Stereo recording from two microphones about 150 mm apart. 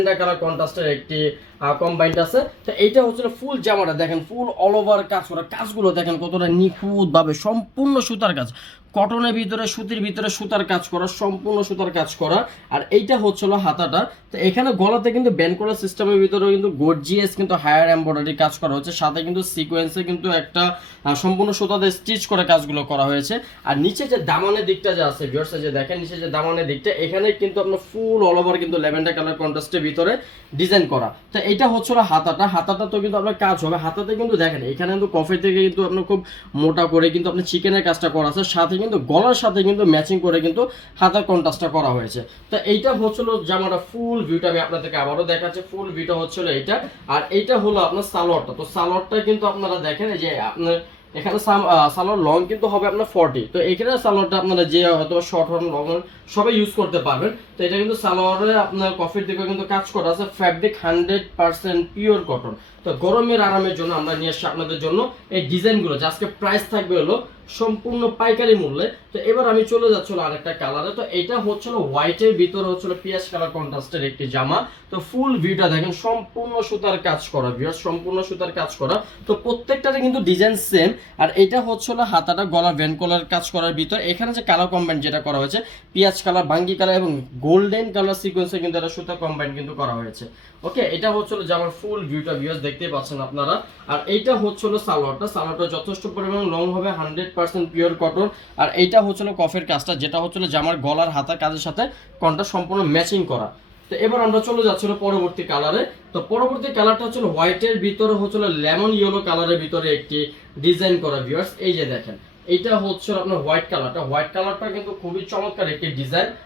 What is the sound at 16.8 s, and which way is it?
Speech, 30° right (ahead or behind).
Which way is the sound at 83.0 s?
50° right (ahead or behind).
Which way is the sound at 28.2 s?
40° right (ahead or behind).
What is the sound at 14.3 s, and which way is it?
Speech, 15° right (ahead or behind).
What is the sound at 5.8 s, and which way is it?
Speech, 40° right (ahead or behind).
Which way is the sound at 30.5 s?
25° right (ahead or behind).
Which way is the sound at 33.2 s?
20° right (ahead or behind).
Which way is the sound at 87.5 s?
40° right (ahead or behind).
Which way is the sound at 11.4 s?
35° right (ahead or behind).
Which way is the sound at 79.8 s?
45° right (ahead or behind).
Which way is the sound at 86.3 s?
30° right (ahead or behind).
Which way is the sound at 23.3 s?
20° right (ahead or behind).